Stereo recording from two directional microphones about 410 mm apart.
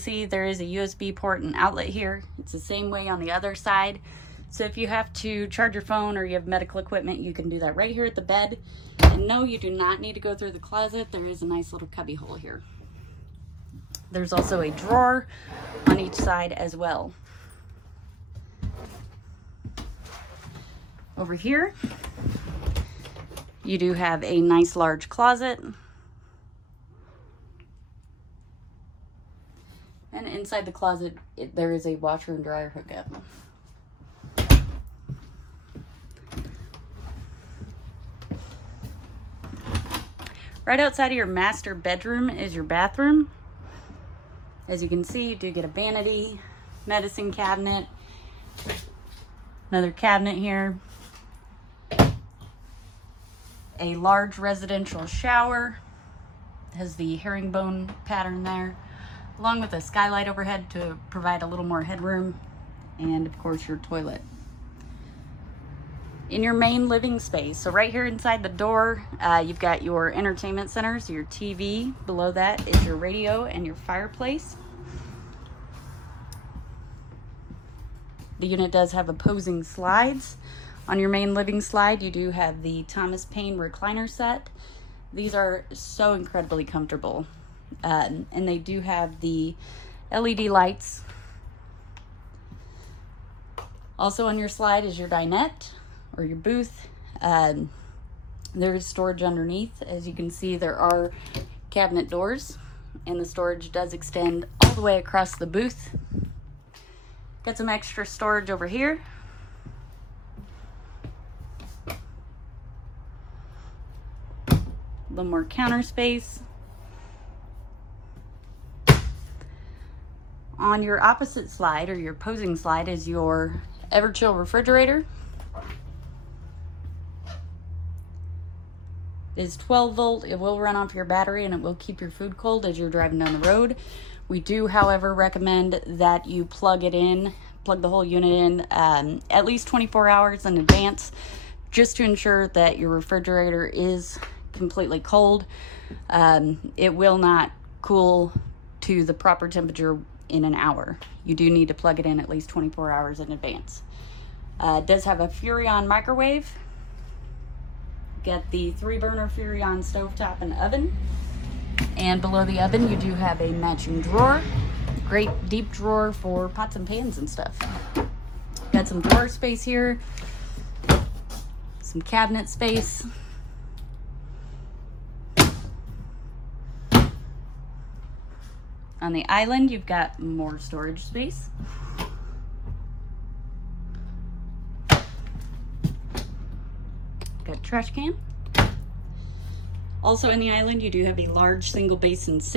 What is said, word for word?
See, there is a U S B port and outlet here. It's the same way on the other side. So if you have to charge your phone or you have medical equipment, you can do that right here at the bed. And no, you do not need to go through the closet. There is a nice little cubby hole here. There's also a drawer on each side as well. Over here, you do have a nice large closet. And inside the closet, it, there is a washer and dryer hookup. Right outside of your master bedroom is your bathroom. As you can see, you do get a vanity, medicine cabinet, another cabinet here, a large residential shower, has the herringbone pattern there, along with a skylight overhead to provide a little more headroom, and of course your toilet. In your main living space, so right here inside the door, uh, you've got your entertainment center, so your T V. Below that is your radio and your fireplace. The unit does have opposing slides. On your main living slide, you do have the Thomas Paine recliner set. These are so incredibly comfortable. Uh, and they do have the L E D lights. Also on your slide is your dinette or your booth. Um, there's storage underneath. As you can see, there are cabinet doors, and the storage does extend all the way across the booth. Got some extra storage over here. A little more counter space. On your opposite slide, or your opposing slide, is your Everchill refrigerator. It is twelve volt. It will run off your battery and it will keep your food cold as you're driving down the road. We do, however, recommend that you plug it in, plug the whole unit in um, at least twenty-four hours in advance, just to ensure that your refrigerator is completely cold. Um, it will not cool to the proper temperature in an hour. You do need to plug it in at least twenty-four hours in advance. Uh, it does have a Furrion microwave. Got the three burner Furrion stovetop and oven. And below the oven, you do have a matching drawer. Great deep drawer for pots and pans and stuff. Got some drawer space here. Some cabinet space. On the island, you've got more storage space. Got a trash can. Also in the island, you do have a large single basin sink.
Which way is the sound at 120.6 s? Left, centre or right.
Centre.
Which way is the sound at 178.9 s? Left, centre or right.
Centre.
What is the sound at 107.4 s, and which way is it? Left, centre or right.
A woman's voice, centre.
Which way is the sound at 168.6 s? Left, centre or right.
Centre.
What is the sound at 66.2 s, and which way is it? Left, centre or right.
A woman's voice, centre.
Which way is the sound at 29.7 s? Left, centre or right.
Centre.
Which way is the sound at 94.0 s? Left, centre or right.
Centre.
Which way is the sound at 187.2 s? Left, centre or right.
Centre.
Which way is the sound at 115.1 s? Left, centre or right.
Centre.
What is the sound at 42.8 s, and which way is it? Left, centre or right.
A woman's voice, centre.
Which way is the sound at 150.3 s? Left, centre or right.
Centre.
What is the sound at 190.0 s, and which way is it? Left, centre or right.
A woman's voice, centre.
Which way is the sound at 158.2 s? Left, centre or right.
Centre.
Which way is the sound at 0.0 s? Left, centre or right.
Centre.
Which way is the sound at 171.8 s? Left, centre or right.
Centre.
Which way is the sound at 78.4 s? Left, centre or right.
Centre.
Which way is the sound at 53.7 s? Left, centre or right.
Centre.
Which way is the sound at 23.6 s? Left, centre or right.
Centre.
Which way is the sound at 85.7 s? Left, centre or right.
Centre.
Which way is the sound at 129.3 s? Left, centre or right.
Centre.